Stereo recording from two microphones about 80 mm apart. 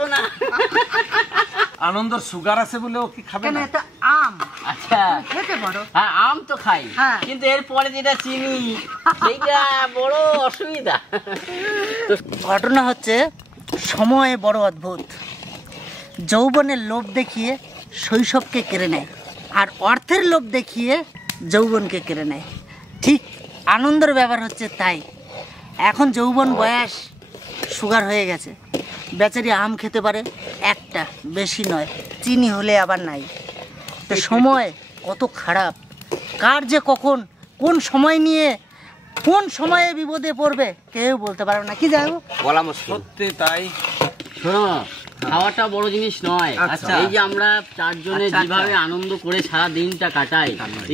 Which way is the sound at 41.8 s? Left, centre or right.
Centre.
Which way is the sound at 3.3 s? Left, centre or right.
Centre.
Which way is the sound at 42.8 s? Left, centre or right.
Left.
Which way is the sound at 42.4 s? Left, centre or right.
Centre.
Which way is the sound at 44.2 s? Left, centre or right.
Centre.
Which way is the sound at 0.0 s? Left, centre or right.
Centre.